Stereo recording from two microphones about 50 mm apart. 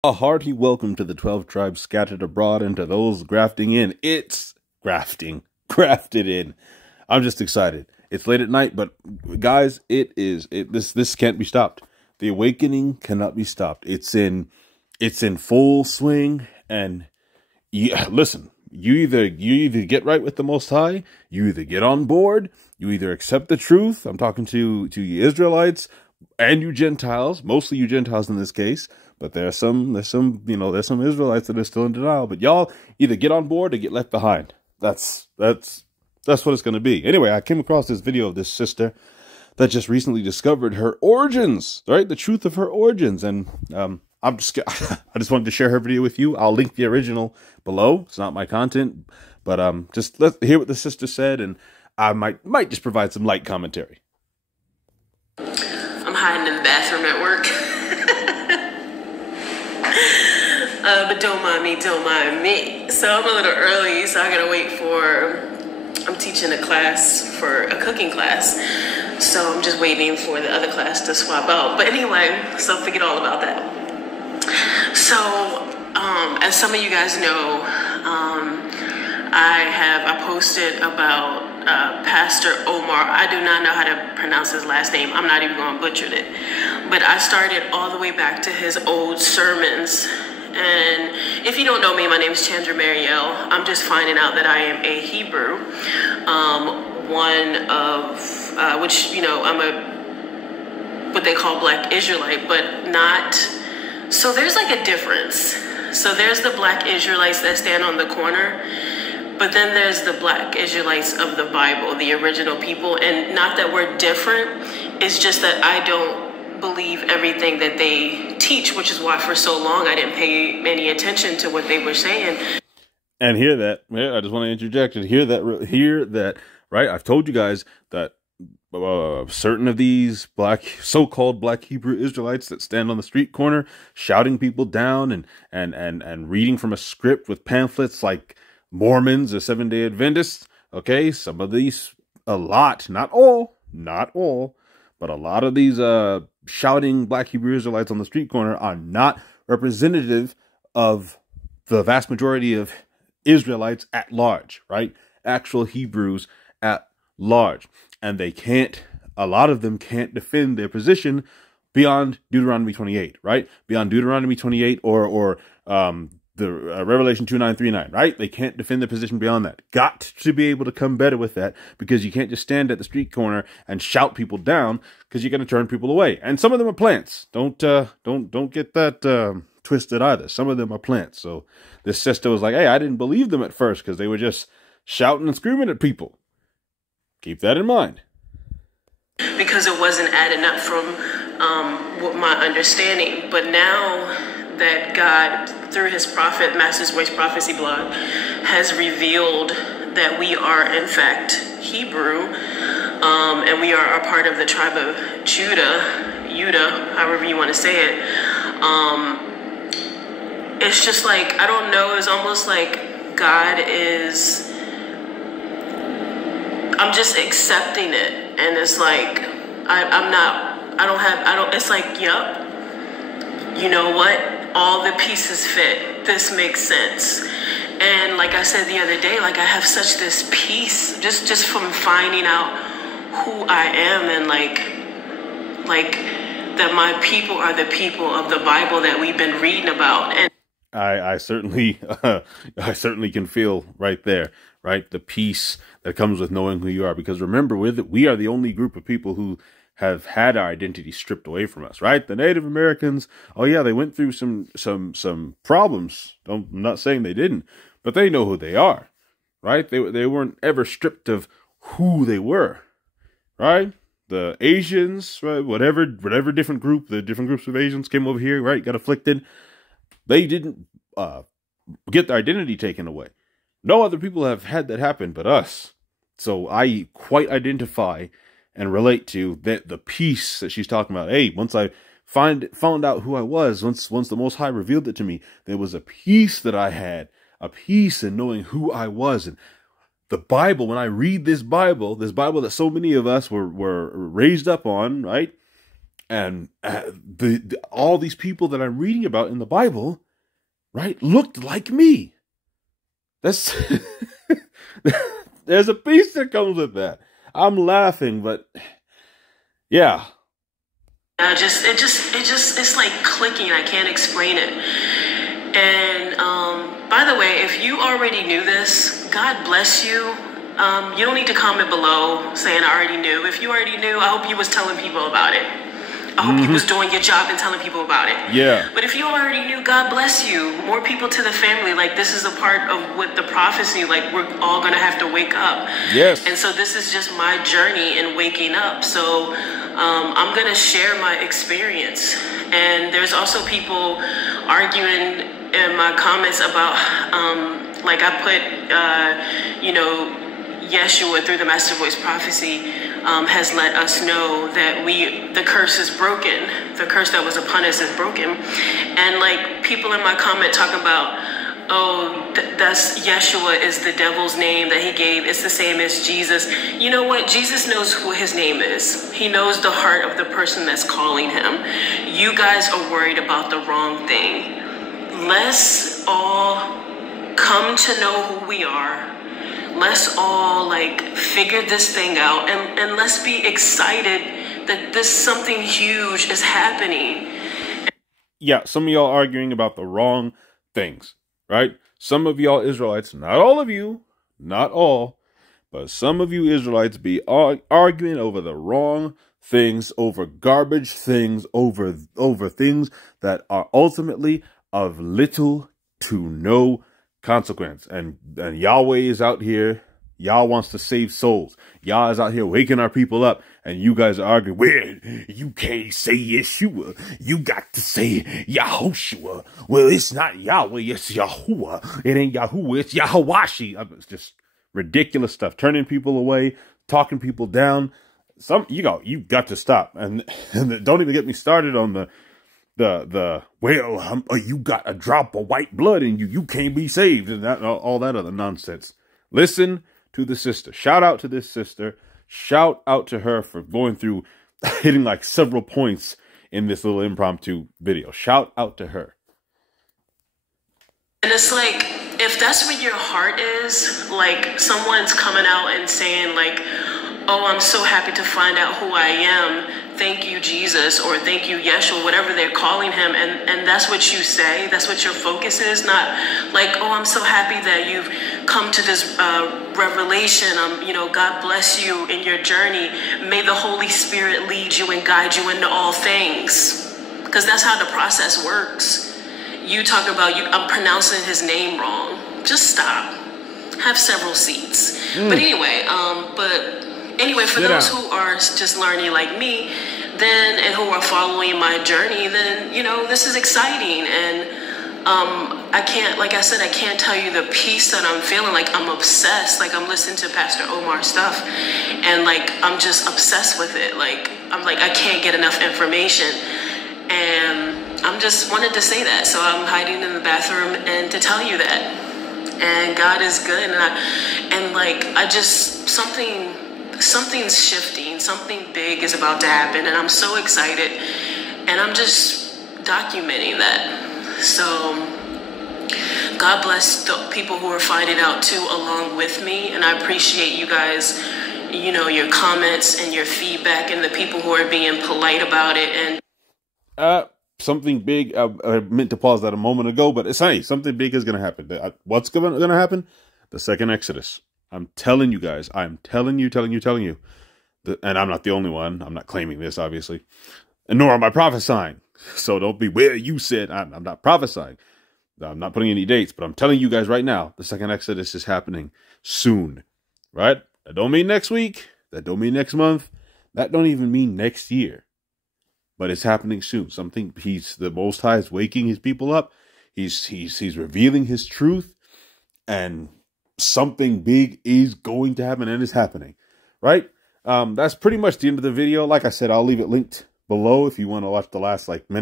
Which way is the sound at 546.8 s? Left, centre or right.
Centre.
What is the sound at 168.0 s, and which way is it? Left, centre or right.
Speech, right.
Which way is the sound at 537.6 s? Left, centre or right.
Right.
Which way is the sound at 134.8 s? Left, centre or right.
Right.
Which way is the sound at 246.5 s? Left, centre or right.
Right.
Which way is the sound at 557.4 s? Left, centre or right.
Right.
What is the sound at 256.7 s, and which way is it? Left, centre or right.
Speech, right.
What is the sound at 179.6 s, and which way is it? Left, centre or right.
Speech, right.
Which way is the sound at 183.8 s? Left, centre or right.
Centre.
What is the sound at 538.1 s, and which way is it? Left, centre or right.
Speech, right.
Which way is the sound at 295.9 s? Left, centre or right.
Right.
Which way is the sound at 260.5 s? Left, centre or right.
Right.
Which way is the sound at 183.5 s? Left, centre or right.
Right.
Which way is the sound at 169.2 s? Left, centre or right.
Right.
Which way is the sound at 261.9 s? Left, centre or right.
Centre.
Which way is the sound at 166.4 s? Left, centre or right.
Right.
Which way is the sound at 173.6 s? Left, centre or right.
Centre.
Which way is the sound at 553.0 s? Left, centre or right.
Right.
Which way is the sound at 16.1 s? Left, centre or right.
Right.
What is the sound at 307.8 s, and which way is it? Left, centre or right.
Speech, right.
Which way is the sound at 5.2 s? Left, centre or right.
Right.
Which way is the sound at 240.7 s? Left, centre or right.
Right.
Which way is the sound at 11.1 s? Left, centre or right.
Centre.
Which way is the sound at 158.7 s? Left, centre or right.
Centre.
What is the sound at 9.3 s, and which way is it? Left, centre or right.
Speech, right.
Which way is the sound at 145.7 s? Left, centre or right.
Right.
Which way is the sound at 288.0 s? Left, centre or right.
Right.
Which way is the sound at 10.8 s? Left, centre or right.
Centre.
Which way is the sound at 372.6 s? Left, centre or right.
Centre.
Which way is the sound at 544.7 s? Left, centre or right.
Centre.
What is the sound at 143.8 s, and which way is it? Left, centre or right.
Speech, right.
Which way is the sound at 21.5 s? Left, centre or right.
Right.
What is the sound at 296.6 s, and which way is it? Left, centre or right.
Throat clearing, centre.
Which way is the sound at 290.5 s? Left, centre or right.
Centre.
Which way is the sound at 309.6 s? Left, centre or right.
Right.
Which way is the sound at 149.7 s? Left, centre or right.
Right.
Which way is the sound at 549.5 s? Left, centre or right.
Centre.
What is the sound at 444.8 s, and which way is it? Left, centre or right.
Speech, right.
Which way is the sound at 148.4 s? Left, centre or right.
Right.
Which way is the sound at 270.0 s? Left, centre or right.
Right.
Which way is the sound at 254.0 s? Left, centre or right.
Right.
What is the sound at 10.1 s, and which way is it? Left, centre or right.
Speech, centre.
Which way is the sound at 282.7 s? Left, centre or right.
Right.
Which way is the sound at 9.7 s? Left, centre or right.
Right.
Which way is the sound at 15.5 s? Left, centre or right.
Right.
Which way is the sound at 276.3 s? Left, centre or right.
Right.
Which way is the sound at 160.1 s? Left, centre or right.
Right.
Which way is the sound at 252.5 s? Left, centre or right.
Right.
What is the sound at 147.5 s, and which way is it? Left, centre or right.
Speech, centre.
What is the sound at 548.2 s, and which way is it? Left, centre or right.
Speech, centre.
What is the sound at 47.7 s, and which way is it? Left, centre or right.
Speech, right.